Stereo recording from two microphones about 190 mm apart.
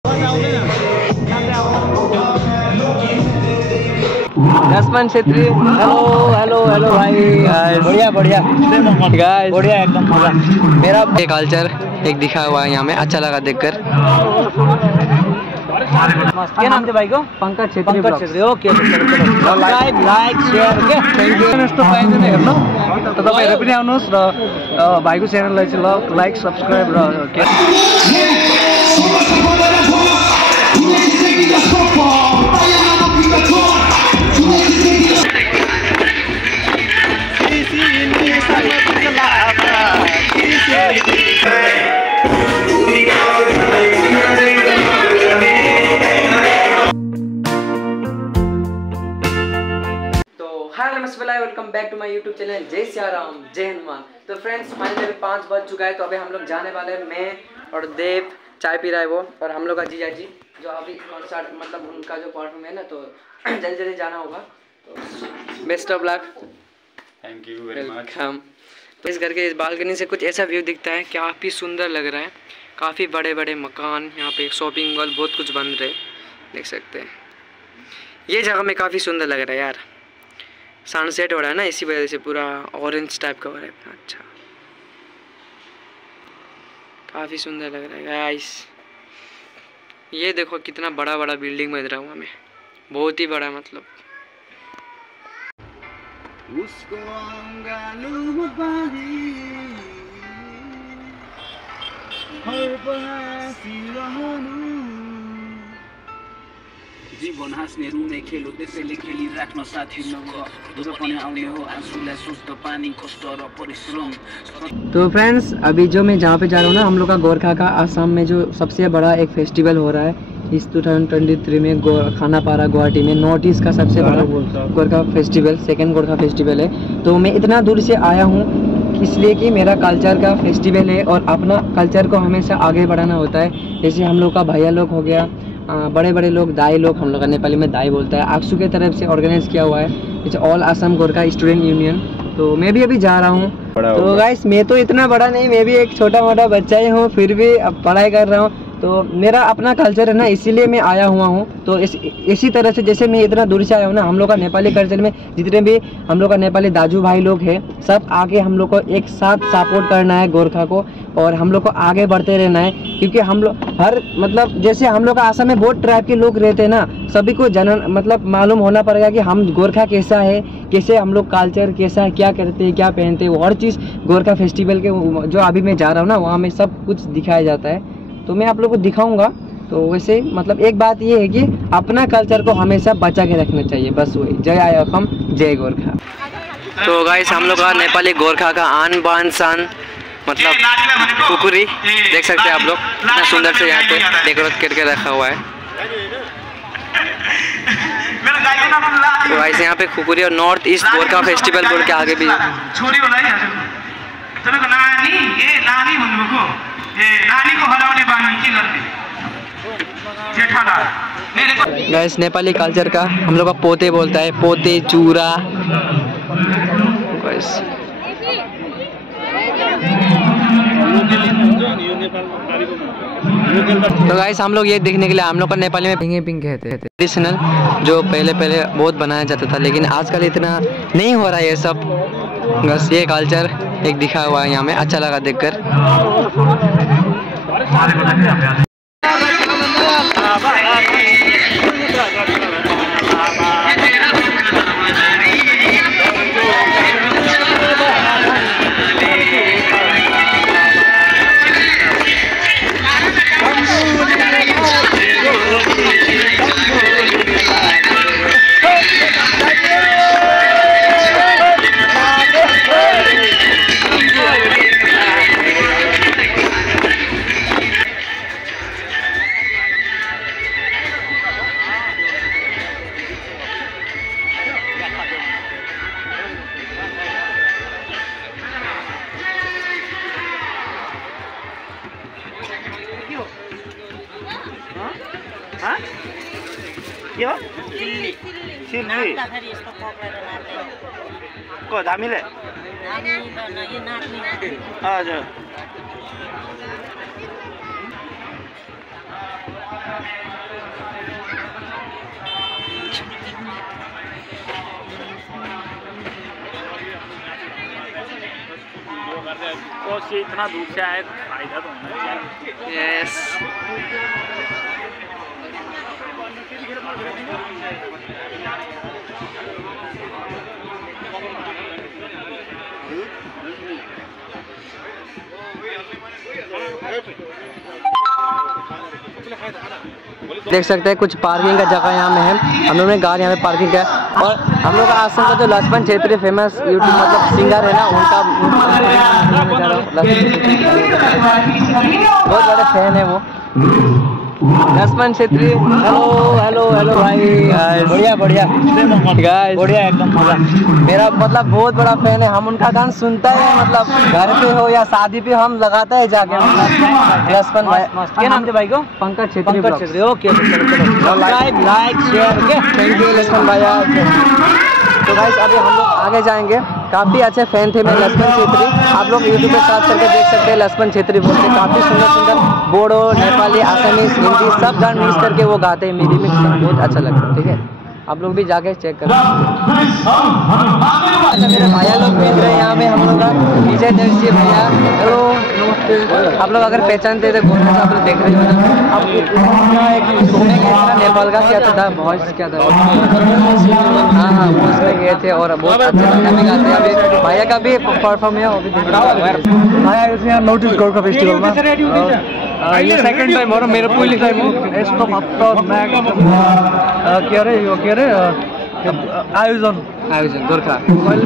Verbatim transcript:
Lakshman Chhetri, hello hello hello भाई, बढ़िया बढ़िया गाइस, बढ़िया एकदम पूरा। मेरा कल्चर एक दिखा हुआ है यहाँ में, अच्छा लगा देखकर। क्या नाम थे भाई को? पंकज छेत्री। पंकज छेत्री, ओके चलो like like share okay thank you. यस्तो पाइँदैन हेर्नु त तपाईहरु पनि आउनुहोस् र भाइको च्यानललाई चाहिँ लाइक सब्स्क्राइब र के welcome back to my YouTube channel जय सिया राम जय हनुमान। तो फ्रेंड्स फाइनली अभी पाँच बज चुका है, तो अभी हम लोग जाने वाले हैं। मैं और देव चाय पी रहा है वो, और हम लोग का जीजा जी जो अभी कॉन्सर्ट मतलब उनका जो परफॉर्म है ना, तो जल्दी जल्दी जाना होगा। तो best of luck, thank you very much. तो इस घर के इस बालकनी से कुछ ऐसा व्यू दिखता है, काफ़ी सुंदर लग रहा है। काफ़ी बड़े बड़े मकान, यहाँ पे शॉपिंग मॉल बहुत कुछ बन रहे, देख सकते हैं। ये जगह में काफ़ी सुंदर लग रहा है यार, सनसेट हो रहा है ना, इसी वजह से पूरा ऑरेंज टाइप का हो रहा है। अच्छा काफ़ी सुंदर लग रहा है गाइस। ये देखो कितना बड़ा बड़ा बिल्डिंग बन रहा हूँ हमें, बहुत ही बड़ा मतलब। उसको जीवन हाँस्ने रुने खेल हो, त्यसैले खेली राख्न साथी नभए दुःख पनि आउने हो, आँसुलाई सुस्त पानी कष्ट र परिश्रम। तो फ्रेंड्स अभी जो मैं जहाँ पे जा रहा हूँ ना, हम लोग का गोरखा का आसाम में जो सबसे बड़ा एक फेस्टिवल हो रहा है इस टू थाउजेंड ट्वेंटी थ्री में खानापारा गुवाहाटी में, नॉर्थ ईस्ट का सबसे बड़ा Gorkha festival, second Gorkha festival है। तो मैं इतना दूर से आया हूँ इसलिए कि मेरा कल्चर का फेस्टिवल है और अपना कल्चर को हमेशा आगे बढ़ाना होता है। जैसे हम लोग का भैया लोग हो गया, बड़े बड़े लोग दाई लोग, हम लोग का नेपाली में दाई बोलता है, आक्सू के तरफ से ऑर्गेनाइज किया हुआ है, जैसे all Assam Gorkha student union. तो मैं भी अभी जा रहा हूँ। तो गाइस मैं तो इतना बड़ा नहीं, मैं भी एक छोटा मोटा बच्चा ही हूँ, फिर भी अब पढ़ाई कर रहा हूँ। तो मेरा अपना कल्चर है ना, इसीलिए मैं आया हुआ हूँ। तो इस इसी तरह से जैसे मैं इतना दूर से आया हूँ ना, हम लोग का नेपाली कल्चर में जितने भी हम लोग का नेपाली दाजू भाई लोग हैं, सब आके हम लोग को एक साथ सपोर्ट करना है गोरखा को, और हम लोग को आगे बढ़ते रहना है। क्योंकि हम लोग हर मतलब जैसे हम लोग का आसाम में बहुत ट्राइब के लोग रहते हैं ना, सभी को जन मतलब मालूम होना पड़ेगा कि हम गोरखा कैसा है, कैसे हम लोग कल्चर कैसा है, क्या करते हैं, क्या पहनते हैं, वो हर चीज़ गोरखा फेस्टिवल के जो अभी मैं जा रहा हूँ ना, वहाँ में सब कुछ दिखाया जाता है। तो मैं आप लोगों को दिखाऊंगा। तो वैसे मतलब एक बात ये है कि अपना कल्चर को हमेशा बचा के रखना चाहिए, बस वही। जय असम जय गोरखा। तो गाइस हम लोग का नेपाली गोरखा का आन बान शान मतलब कुकुरी देख सकते हैं आप लोग, इतना सुंदर से यहाँ पे डेकोरेट करके रखा हुआ है। तो गाइस यहाँ पे कुकुरी और नॉर्थ ईस्ट गोरखा फेस्टिवल बोल के आगे भी गाइस नेपाली कल्चर का हम लोग का पोते बोलता है, पोते चूरा। तो गाइस हम लोग ये देखने के लिए, हम लोग का नेपाली में पिंगे पिंग कहते हैं, ट्रेडिशनल जो पहले पहले बहुत बनाया जाता था, लेकिन आजकल इतना नहीं हो रहा है ये सब। बस ये कल्चर एक दिखा हुआ है यहाँ में, अच्छा लगा देखकर। यो सिल्ली सिल्ली नाच्दाखेरि यस्तो पक्रेर नाच्ने को धामीले धामी यो नाच्ने हजुर। कोसी इतना दूर से आए, फायदा तो होना चाहिए। यस देख सकते हैं कुछ पार्किंग का जगह यहाँ में है। हम लोग ने गाड़ी यहाँ पे पार्किंग किया, और हम लोग का आसम का जो लक्ष्मण छेत्री फेमस यूट्यूब मतलब सिंगर है ना, उनका बहुत बड़े फैन है वो Lakshman Chhetri. Hello hello hello भाई, बढ़िया बढ़िया गाइस, बढ़िया एकदम मजा। मेरा मतलब बहुत बड़ा फैन है, हम उनका गाना सुनता है, मतलब घर पे हो या शादी पे हम लगाता है जाके। लक्ष्मण भाई, क्या नाम है भाई को? पंकज छेत्री। पंकज छेत्री, ओके चलो like like share, okay thank you Lakshman भैया। तो गाइस अभी हम लोग आगे जाएंगे। काफ़ी अच्छे फैन थे मेरे लक्ष्मण छेत्री, आप लोग यूट्यूब पे सर्च करके देख सकते हैं लक्ष्मण छेत्री बोलते। काफ़ी सुंदर सुंदर बोडो, नेपाली, आसामीज, हिंदी सब गाने मिक्स करके वो गाते हैं। मेरी मिक्स बहुत अच्छा लगता है, ठीक है आप लोग भी जाके चेक करें। अच्छा मेरे भैया लोग मिल रहे हैं यहाँ पे, हम लोग का विजय देवजी भैया, हेलो नमस्ते। आप लोग अगर पहचानते थे बोलना आप लोग देख रहे हो ना। अब घूमने गए थे नेपाल का, क्या था वॉइस क्या था? हाँ हाँ वॉइस में गए थे और बहुत अच्छे गाने भी गाते हैं। अभी भैया का भी परफॉर्म है, वो भी भैया नोटिस गोर्खा फेस्टिभलमा यो सेकेन्ड टाइम हो र मेरो पहिलो टाइम हो। यस्तो भक्त म्याग के अरे यो के अरे आयोजन आयोजन गोर्खा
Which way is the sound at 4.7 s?
5° right (ahead or behind).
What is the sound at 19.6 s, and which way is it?
Speech, 10° right (ahead or behind).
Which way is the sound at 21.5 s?
Centre (ahead or behind).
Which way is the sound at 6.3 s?
15° right (ahead or behind).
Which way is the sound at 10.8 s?
45° right (ahead or behind).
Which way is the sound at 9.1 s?
Centre (ahead or behind).